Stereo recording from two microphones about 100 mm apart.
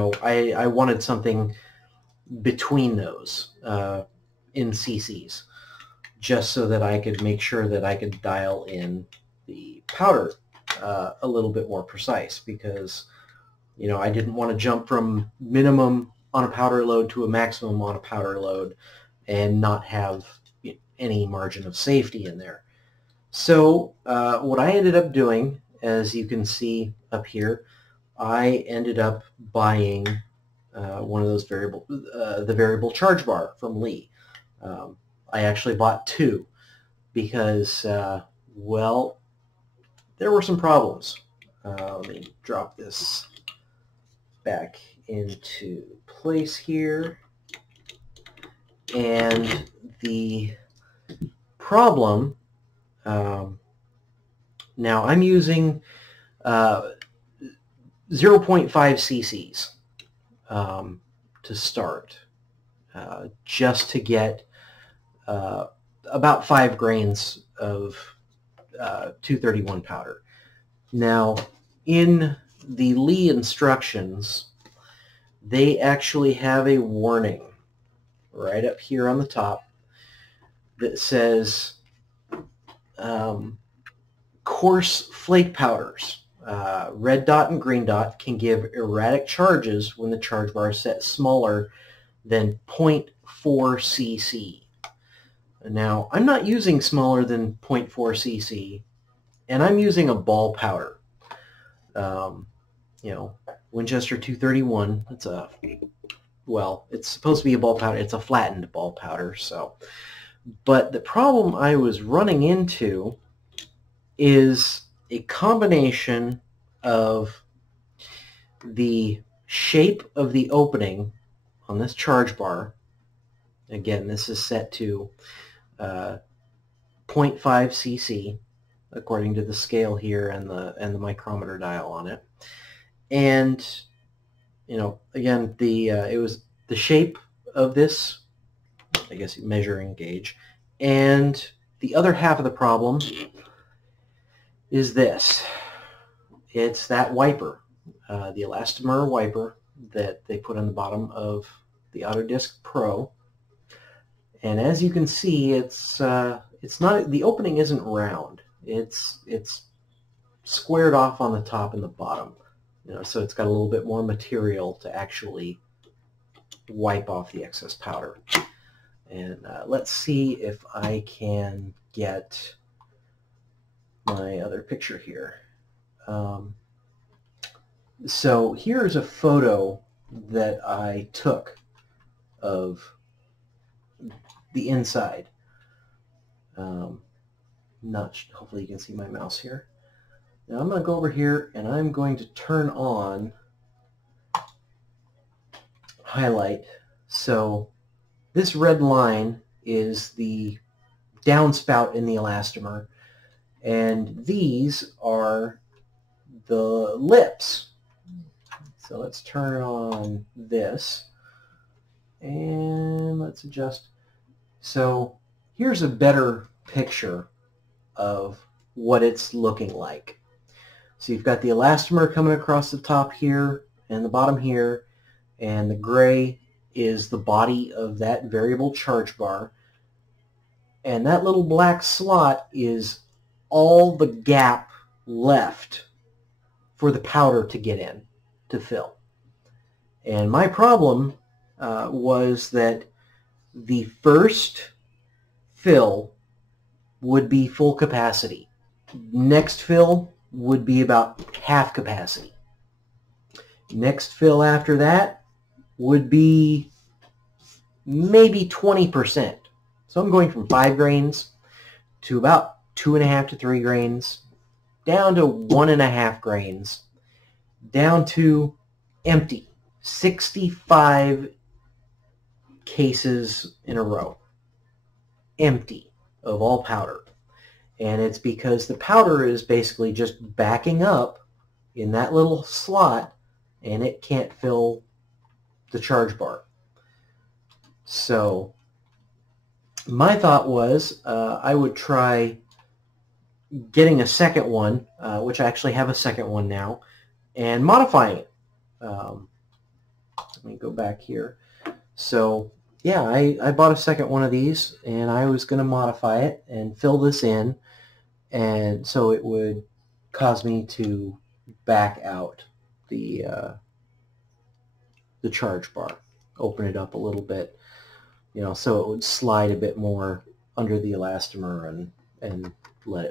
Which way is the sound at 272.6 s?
20° right (ahead or behind).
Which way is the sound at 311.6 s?
45° right (ahead or behind).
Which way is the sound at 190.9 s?
50° right (ahead or behind).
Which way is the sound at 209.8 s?
35° right (ahead or behind).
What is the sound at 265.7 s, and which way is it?
Speech, 20° right (ahead or behind).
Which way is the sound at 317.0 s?
40° right (ahead or behind).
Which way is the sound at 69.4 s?
5° right (ahead or behind).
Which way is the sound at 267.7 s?
30° right (ahead or behind).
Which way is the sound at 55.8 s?
20° right (ahead or behind).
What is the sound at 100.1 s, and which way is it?
Speech, centre (ahead or behind).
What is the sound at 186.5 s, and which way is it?
Speech, 40° right (ahead or behind).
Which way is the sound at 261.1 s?
30° right (ahead or behind).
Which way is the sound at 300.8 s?
35° right (ahead or behind).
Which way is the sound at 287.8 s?
35° right (ahead or behind).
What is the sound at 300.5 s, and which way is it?
Speech, 55° right (ahead or behind).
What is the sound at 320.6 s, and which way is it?
Speech, 45° right (ahead or behind).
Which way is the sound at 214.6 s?
40° right (ahead or behind).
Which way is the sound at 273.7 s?
Centre (ahead or behind).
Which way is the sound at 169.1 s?
15° right (ahead or behind).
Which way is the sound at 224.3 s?
35° right (ahead or behind).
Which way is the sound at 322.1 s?
40° right (ahead or behind).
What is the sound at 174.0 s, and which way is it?
Speech, 30° right (ahead or behind).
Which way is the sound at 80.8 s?
10° right (ahead or behind).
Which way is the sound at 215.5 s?
45° right (ahead or behind).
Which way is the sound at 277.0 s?
25° right (ahead or behind).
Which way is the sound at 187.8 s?
50° right (ahead or behind).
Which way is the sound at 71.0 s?
30° right (ahead or behind).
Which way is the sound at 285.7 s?
35° right (ahead or behind).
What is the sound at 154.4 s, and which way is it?
Speech, 20° right (ahead or behind).